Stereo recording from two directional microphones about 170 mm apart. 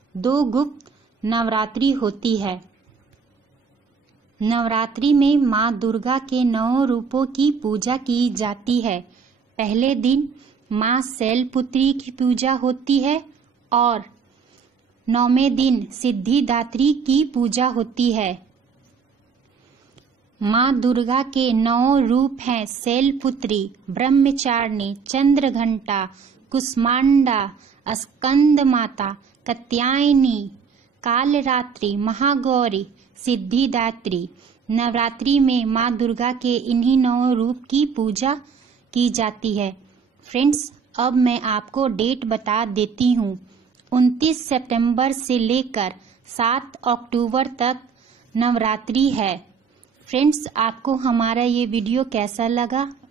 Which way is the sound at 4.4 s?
30° right (ahead or behind).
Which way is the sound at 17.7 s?
40° right (ahead or behind).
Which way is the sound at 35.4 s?
40° right (ahead or behind).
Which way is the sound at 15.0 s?
35° right (ahead or behind).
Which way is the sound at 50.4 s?
40° right (ahead or behind).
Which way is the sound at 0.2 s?
25° right (ahead or behind).